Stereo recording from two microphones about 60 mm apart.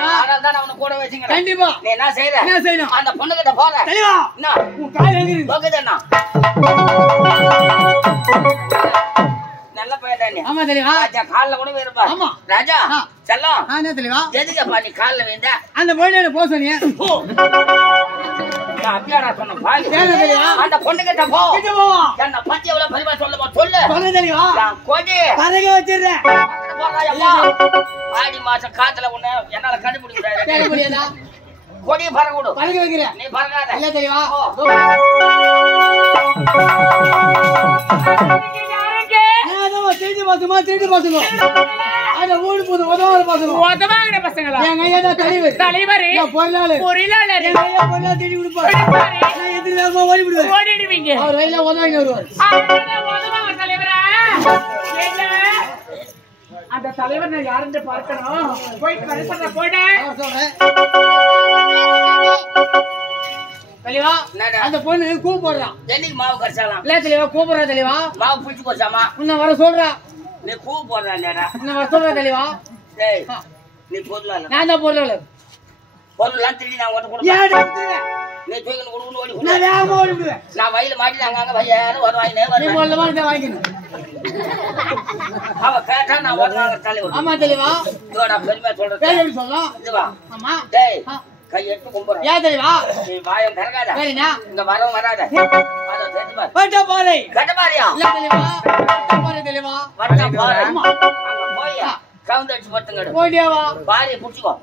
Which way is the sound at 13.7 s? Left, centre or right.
Left.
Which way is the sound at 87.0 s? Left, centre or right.
Right.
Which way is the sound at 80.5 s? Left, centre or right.
Left.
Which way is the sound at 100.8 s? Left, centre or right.
Centre.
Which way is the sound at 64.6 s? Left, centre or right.
Left.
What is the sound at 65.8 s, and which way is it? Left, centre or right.
A woman's voice, left.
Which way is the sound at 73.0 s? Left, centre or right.
Left.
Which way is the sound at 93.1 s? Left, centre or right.
Left.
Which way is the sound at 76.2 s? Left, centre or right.
Left.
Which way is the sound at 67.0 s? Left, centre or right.
Left.